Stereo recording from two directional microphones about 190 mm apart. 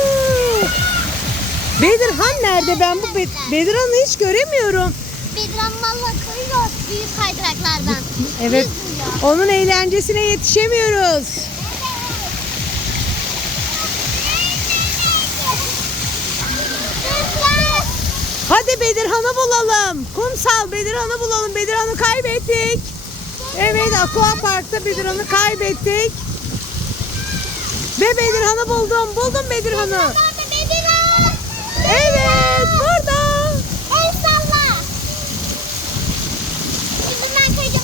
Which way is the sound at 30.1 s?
30° right (ahead or behind).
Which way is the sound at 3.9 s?
10° left (ahead or behind).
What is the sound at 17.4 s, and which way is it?
Waterfall, 5° left (ahead or behind).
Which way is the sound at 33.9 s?
20° right (ahead or behind).